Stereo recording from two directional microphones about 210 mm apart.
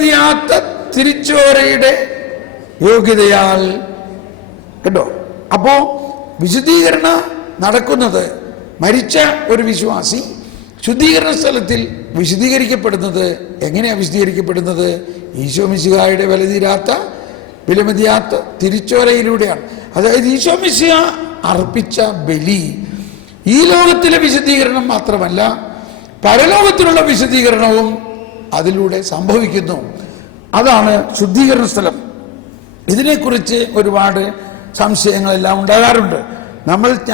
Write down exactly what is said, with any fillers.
തിരിച്ചുവരയുടെ യോഗ്യതയാൽ കേട്ടോ. അപ്പോ വിശുദ്ധീകരണം നടക്കുന്നത് മരിച്ച ഒരു വിശ്വാസി ശുദ്ധീകരണ സ്ഥലത്തിൽ വിശുദ്ധീകരിക്കപ്പെടുന്നത് എങ്ങനെയാണ് വിശുദ്ധീകരിക്കപ്പെടുന്നത്? ഈശോ മിശിഹായുടെ വിലതീരാത്ത വിലമതിയാത്ത തിരിച്ചോരയിലൂടെയാണ്. അതായത് ഈശോ മിശിഹ അർപ്പിച്ച ബലി ഈ ലോകത്തിലെ വിശുദ്ധീകരണം മാത്രമല്ല, പരലോകത്തിലുള്ള വിശുദ്ധീകരണവും അതിലൂടെ സംഭവിക്കുന്നു. അതാണ് ശുദ്ധീകരണ സ്ഥലം. ഇതിനെക്കുറിച്ച് ഒരുപാട് സംശയങ്ങളെല്ലാം ഉണ്ടാകാറുണ്ട്. നമ്മൾ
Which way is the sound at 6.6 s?
20° right (ahead or behind).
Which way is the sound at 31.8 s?
15° right (ahead or behind).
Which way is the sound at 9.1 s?
30° right (ahead or behind).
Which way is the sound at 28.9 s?
20° right (ahead or behind).